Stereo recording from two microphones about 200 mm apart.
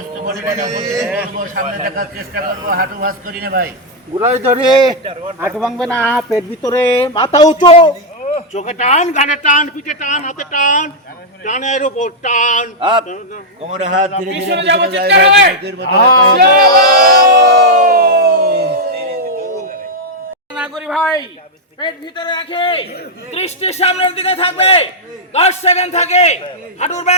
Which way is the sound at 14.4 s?
60° right (ahead or behind).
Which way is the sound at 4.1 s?
30° right (ahead or behind).